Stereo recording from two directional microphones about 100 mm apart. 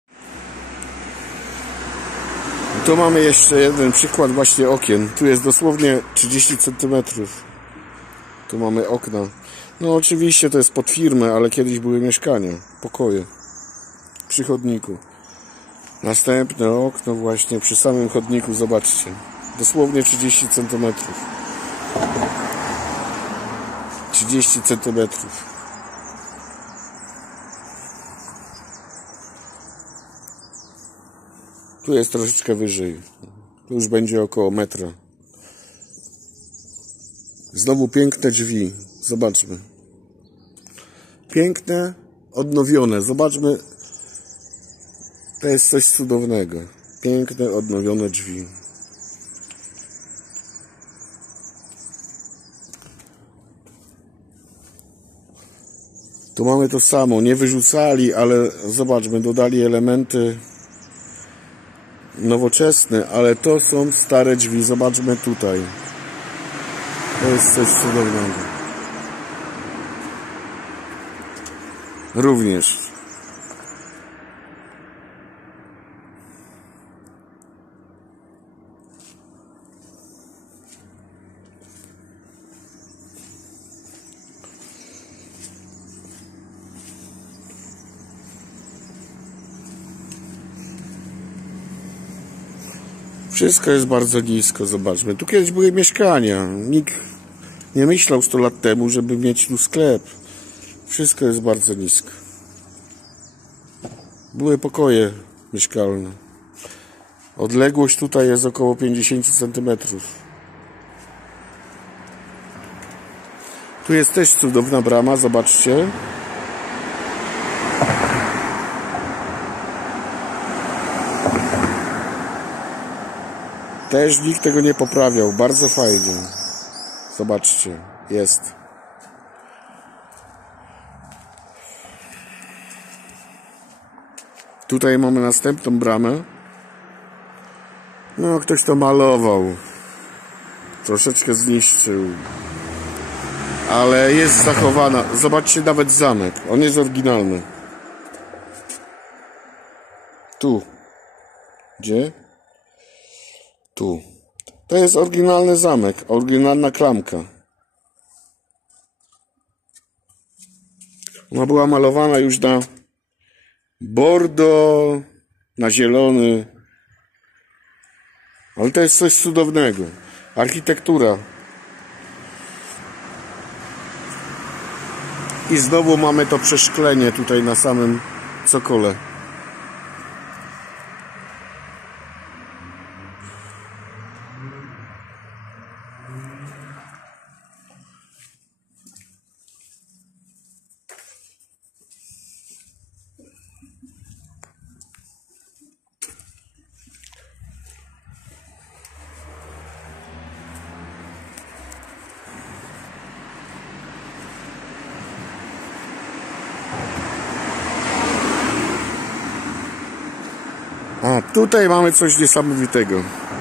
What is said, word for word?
Tu mamy jeszcze jeden przykład właśnie okien. Tu jest dosłownie trzydzieści centymetrów. Tu mamy okna. No oczywiście to jest pod firmę, ale kiedyś były mieszkania, pokoje przy chodniku. Następne okno właśnie przy samym chodniku, zobaczcie. Dosłownie trzydzieści centymetrów. trzydzieści centymetrów. Tu jest troszeczkę wyżej. Tu już będzie około metra. Znowu piękne drzwi. Zobaczmy. Piękne, odnowione. Zobaczmy. To jest coś cudownego. Piękne, odnowione drzwi. Tu mamy to samo. Nie wyrzucali, ale zobaczmy, dodali elementy nowoczesne, ale to są stare drzwi. Zobaczmy tutaj. To jest coś cudownego. Również. Wszystko jest bardzo nisko, zobaczmy. Tu kiedyś były mieszkania. Nikt nie myślał sto lat temu, żeby mieć tu sklep. Wszystko jest bardzo nisko. Były pokoje mieszkalne. Odległość tutaj jest około pięćdziesiąt centymetrów. Tu jest też cudowna brama, zobaczcie. Też nikt tego nie poprawiał. Bardzo fajnie. Zobaczcie. Jest. Tutaj mamy następną bramę. No, ktoś to malował. Troszeczkę zniszczył. Ale jest zachowana. Zobaczcie nawet zamek. On jest oryginalny. Tu. Gdzie? Tu. To jest oryginalny zamek, oryginalna klamka. Ona była malowana już na bordo, na zielony. Ale to jest coś cudownego. Architektura. I znowu mamy to przeszklenie tutaj na samym cokole. A tutaj mamy coś niesamowitego.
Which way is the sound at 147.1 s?
20° left (ahead or behind).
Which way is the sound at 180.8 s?
10° right (ahead or behind).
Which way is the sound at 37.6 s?
40° right (ahead or behind).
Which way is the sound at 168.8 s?
65° left (ahead or behind).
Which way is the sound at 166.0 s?
20° left (ahead or behind).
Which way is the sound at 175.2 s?
25° left (ahead or behind).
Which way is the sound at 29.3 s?
25° right (ahead or behind).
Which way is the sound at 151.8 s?
45° left (ahead or behind).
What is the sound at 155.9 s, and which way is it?
Speech, 50° left (ahead or behind).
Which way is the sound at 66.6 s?
Centre (ahead or behind).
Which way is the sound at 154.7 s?
50° left (ahead or behind).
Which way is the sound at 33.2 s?
30° right (ahead or behind).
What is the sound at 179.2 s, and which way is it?
Music, 20° right (ahead or behind).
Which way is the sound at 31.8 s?
5° right (ahead or behind).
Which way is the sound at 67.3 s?
30° left (ahead or behind).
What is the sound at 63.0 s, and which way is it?
A man's voice, 5° right (ahead or behind).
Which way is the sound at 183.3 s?
20° left (ahead or behind).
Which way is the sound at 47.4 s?
25° left (ahead or behind).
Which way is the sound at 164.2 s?
Centre (ahead or behind).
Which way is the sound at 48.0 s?
Centre (ahead or behind).